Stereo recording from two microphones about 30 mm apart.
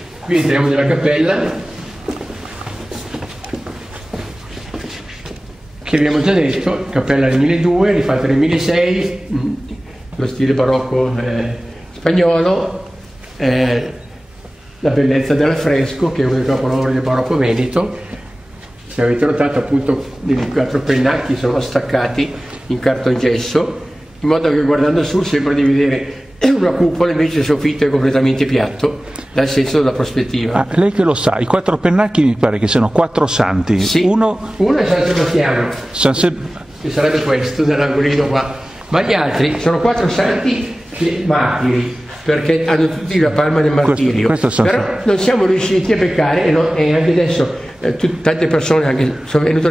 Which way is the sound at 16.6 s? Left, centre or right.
Centre.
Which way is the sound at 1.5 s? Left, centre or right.
Centre.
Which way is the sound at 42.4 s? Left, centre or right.
Centre.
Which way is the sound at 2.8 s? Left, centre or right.
Centre.